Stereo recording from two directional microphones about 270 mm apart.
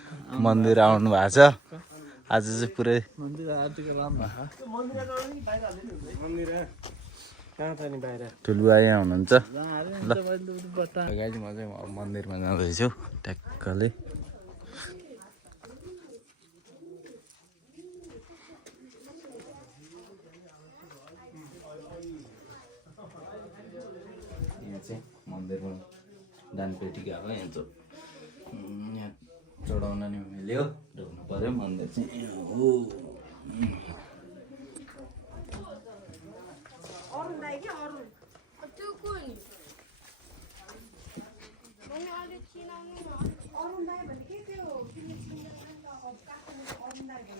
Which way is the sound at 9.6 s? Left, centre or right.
Right.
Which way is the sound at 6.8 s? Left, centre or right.
Left.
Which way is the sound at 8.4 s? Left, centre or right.
Centre.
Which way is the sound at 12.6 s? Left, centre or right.
Centre.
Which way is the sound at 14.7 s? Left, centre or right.
Centre.